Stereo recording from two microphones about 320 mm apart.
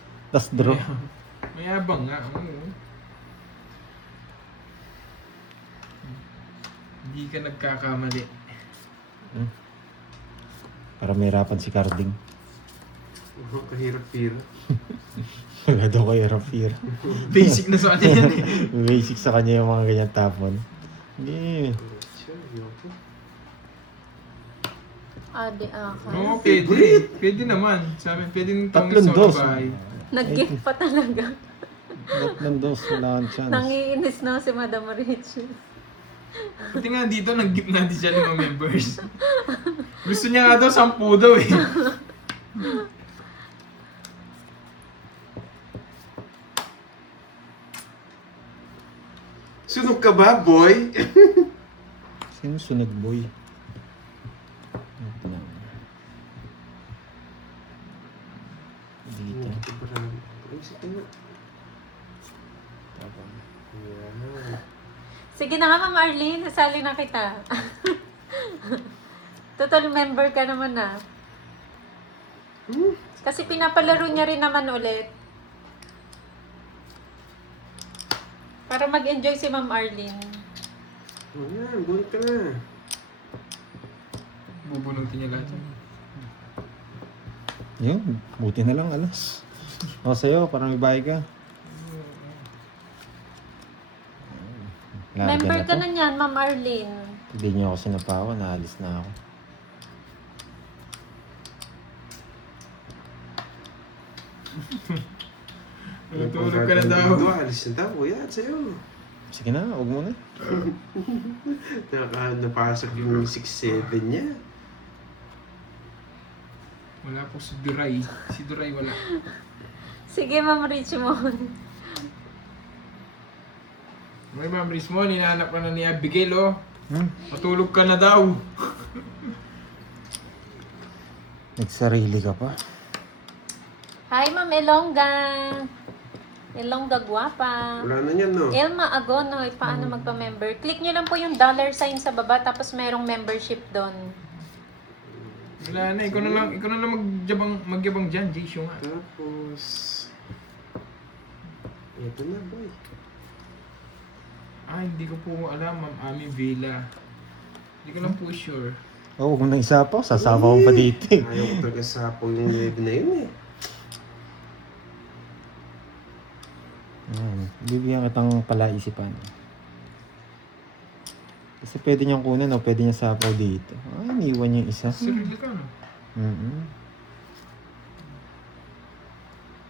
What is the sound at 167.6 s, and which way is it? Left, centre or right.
Speech, centre.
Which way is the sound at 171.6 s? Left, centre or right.
Centre.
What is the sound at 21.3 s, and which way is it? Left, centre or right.
A man's voice, centre.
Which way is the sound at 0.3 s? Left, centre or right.
Centre.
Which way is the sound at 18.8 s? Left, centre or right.
Centre.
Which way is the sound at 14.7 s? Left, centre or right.
Centre.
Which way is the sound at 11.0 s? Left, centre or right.
Right.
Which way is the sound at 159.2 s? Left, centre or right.
Centre.